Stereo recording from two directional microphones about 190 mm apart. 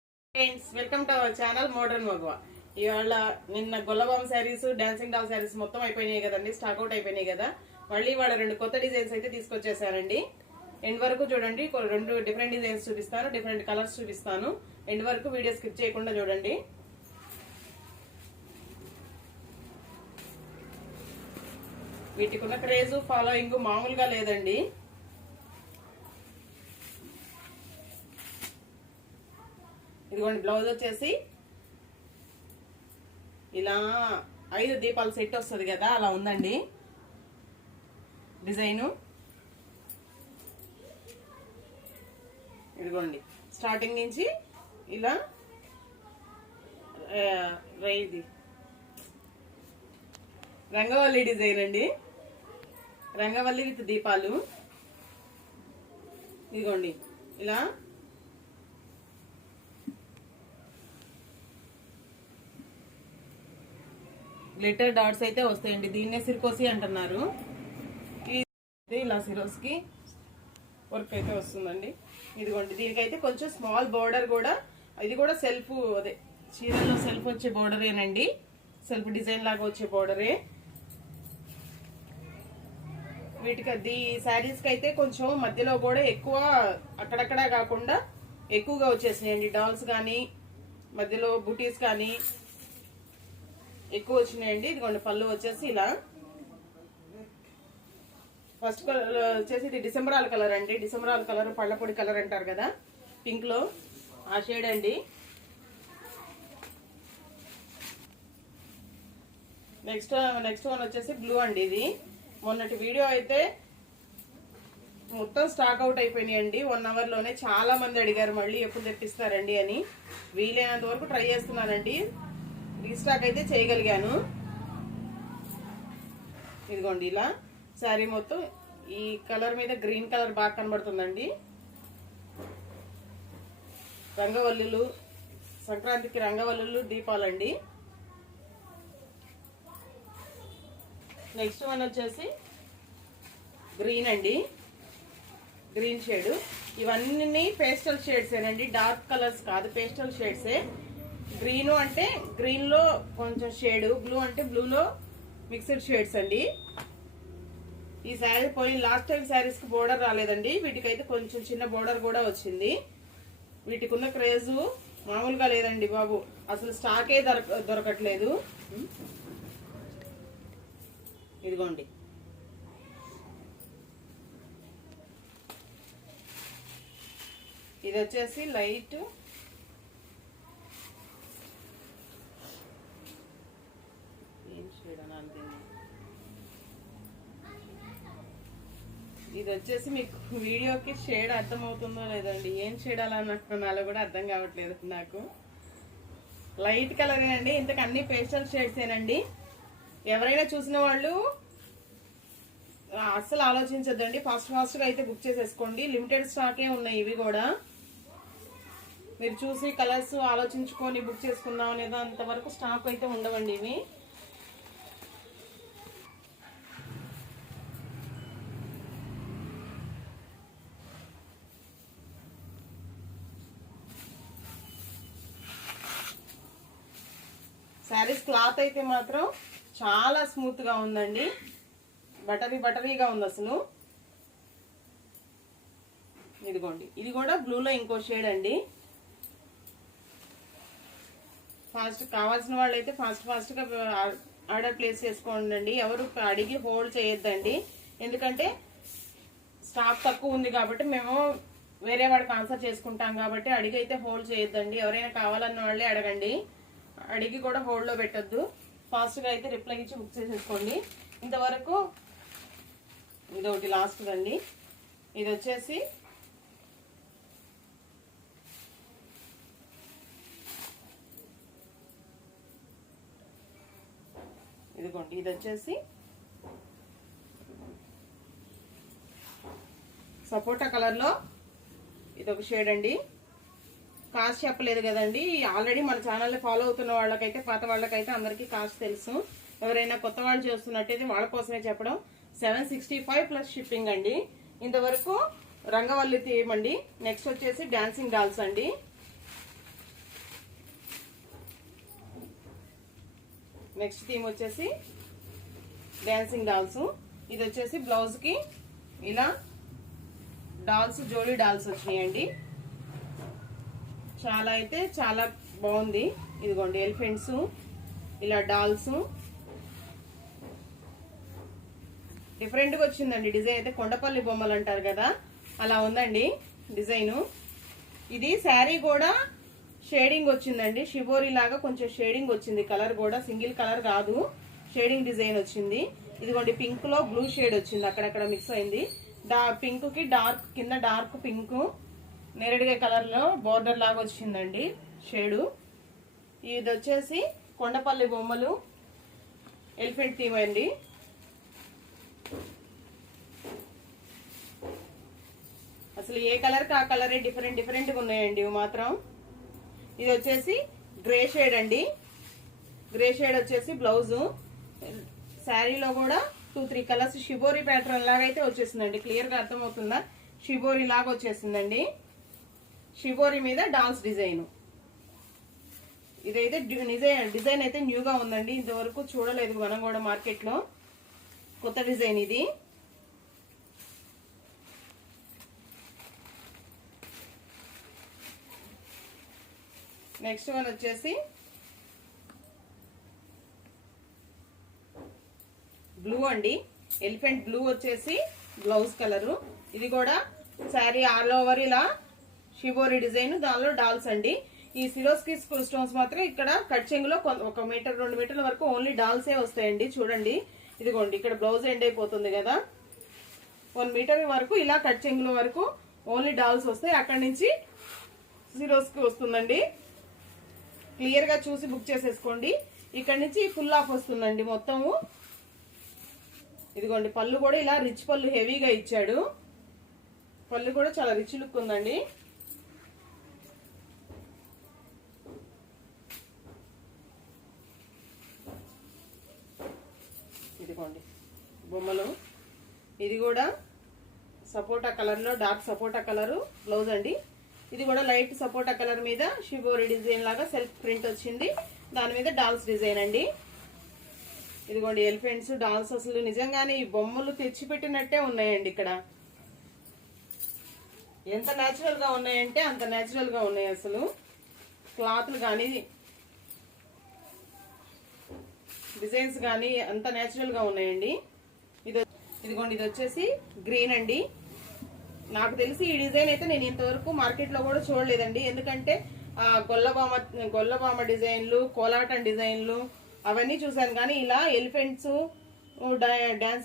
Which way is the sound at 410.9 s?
35° right (ahead or behind).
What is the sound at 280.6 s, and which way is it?
A woman's voice, 35° right (ahead or behind).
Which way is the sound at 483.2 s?
35° right (ahead or behind).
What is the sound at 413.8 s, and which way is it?
A woman's voice, 30° right (ahead or behind).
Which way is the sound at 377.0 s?
25° right (ahead or behind).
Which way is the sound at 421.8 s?
40° right (ahead or behind).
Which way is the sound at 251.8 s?
30° right (ahead or behind).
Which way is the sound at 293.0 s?
25° right (ahead or behind).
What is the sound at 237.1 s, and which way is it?
A woman's voice, 30° right (ahead or behind).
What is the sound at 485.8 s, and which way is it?
A woman's voice, 30° right (ahead or behind).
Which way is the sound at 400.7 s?
40° right (ahead or behind).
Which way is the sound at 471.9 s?
30° right (ahead or behind).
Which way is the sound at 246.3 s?
35° right (ahead or behind).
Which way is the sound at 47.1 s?
30° right (ahead or behind).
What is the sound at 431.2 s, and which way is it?
A woman's voice, 30° right (ahead or behind).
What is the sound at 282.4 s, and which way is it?
Speech, 30° right (ahead or behind).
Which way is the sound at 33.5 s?
35° right (ahead or behind).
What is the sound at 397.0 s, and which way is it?
Speech, 25° right (ahead or behind).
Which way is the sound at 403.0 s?
35° right (ahead or behind).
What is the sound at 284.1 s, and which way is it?
A woman's voice, 30° right (ahead or behind).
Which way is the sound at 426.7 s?
30° right (ahead or behind).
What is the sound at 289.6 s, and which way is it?
A woman's voice, 30° right (ahead or behind).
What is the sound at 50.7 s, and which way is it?
Speech, 30° right (ahead or behind).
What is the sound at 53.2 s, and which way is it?
Speech, 30° right (ahead or behind).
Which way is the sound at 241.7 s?
40° right (ahead or behind).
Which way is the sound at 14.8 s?
25° right (ahead or behind).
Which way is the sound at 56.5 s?
35° right (ahead or behind).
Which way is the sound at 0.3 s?
25° right (ahead or behind).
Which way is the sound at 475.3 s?
30° right (ahead or behind).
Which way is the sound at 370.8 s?
25° right (ahead or behind).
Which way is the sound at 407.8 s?
35° right (ahead or behind).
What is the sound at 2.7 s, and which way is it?
Speech, 25° right (ahead or behind).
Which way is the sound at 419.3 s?
35° right (ahead or behind).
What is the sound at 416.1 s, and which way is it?
Speech, 30° right (ahead or behind).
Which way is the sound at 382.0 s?
30° right (ahead or behind).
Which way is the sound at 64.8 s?
50° right (ahead or behind).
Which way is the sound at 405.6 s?
35° right (ahead or behind).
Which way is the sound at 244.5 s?
35° right (ahead or behind).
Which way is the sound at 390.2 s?
30° right (ahead or behind).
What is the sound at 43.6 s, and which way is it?
Speech, 35° right (ahead or behind).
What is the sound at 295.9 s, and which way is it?
Speech, 20° right (ahead or behind).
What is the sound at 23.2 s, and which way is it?
A man's voice, 30° right (ahead or behind).